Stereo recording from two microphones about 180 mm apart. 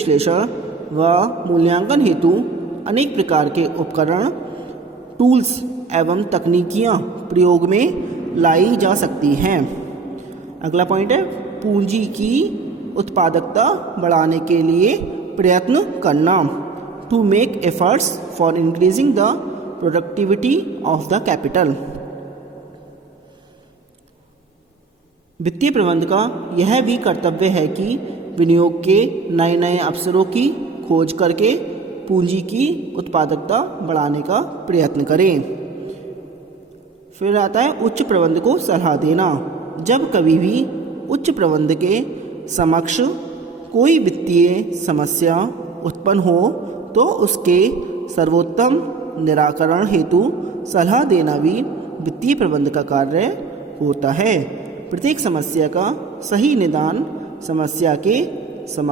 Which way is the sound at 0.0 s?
35° right (ahead or behind).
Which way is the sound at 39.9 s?
40° right (ahead or behind).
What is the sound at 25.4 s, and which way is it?
A man's voice, 40° right (ahead or behind).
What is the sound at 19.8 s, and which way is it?
A man's voice, 35° right (ahead or behind).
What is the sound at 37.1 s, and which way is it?
A man's voice, 40° right (ahead or behind).